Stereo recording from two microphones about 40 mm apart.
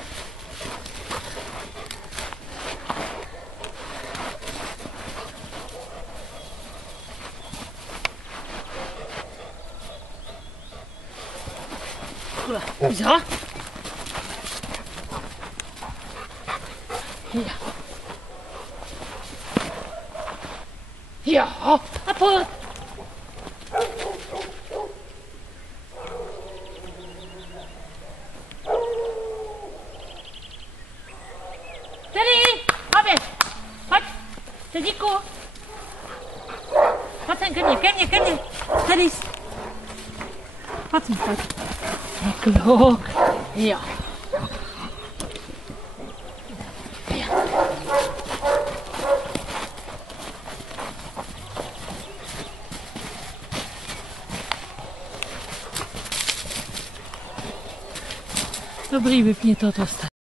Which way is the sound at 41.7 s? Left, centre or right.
Right.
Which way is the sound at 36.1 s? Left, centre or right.
Centre.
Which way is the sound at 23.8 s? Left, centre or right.
Centre.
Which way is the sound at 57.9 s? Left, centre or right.
Centre.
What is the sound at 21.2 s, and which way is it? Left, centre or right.
Speech, centre.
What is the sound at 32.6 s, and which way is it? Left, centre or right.
Chop, right.